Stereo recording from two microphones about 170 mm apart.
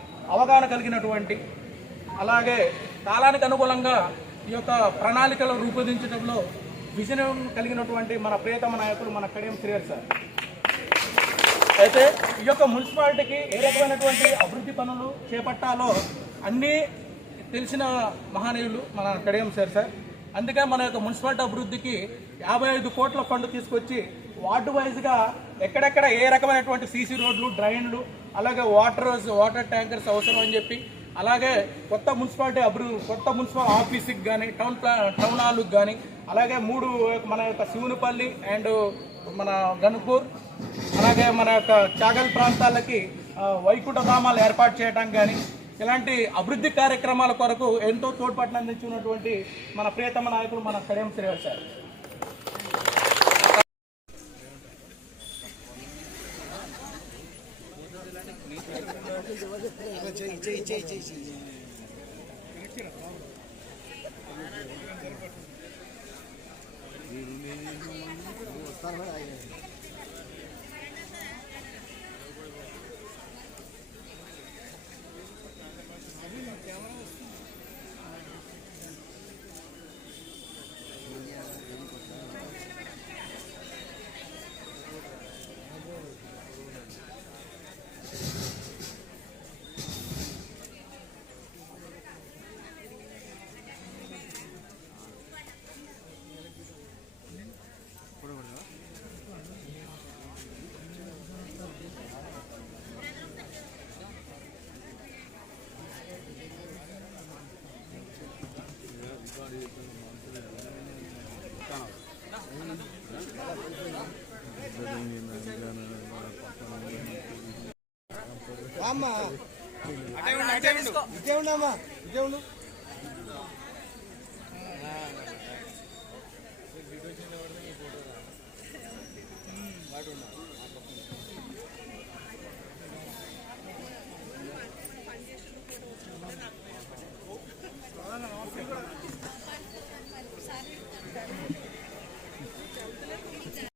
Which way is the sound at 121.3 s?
45° right (ahead or behind).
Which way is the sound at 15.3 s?
10° right (ahead or behind).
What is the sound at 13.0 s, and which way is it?
Speech, 5° right (ahead or behind).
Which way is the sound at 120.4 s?
15° left (ahead or behind).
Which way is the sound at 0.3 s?
5° right (ahead or behind).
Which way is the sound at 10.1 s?
30° left (ahead or behind).